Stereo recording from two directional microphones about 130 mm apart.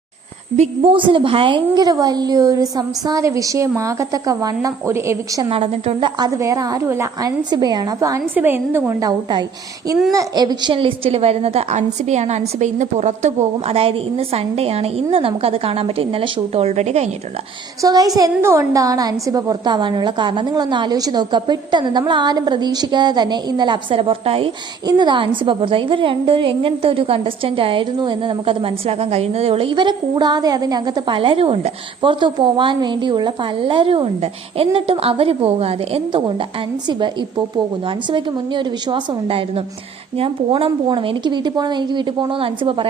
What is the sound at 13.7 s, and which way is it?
A woman's voice, 50° right (ahead or behind).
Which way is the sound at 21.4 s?
35° right (ahead or behind).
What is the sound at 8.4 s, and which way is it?
A woman's voice, 15° right (ahead or behind).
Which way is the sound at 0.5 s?
55° right (ahead or behind).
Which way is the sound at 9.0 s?
30° right (ahead or behind).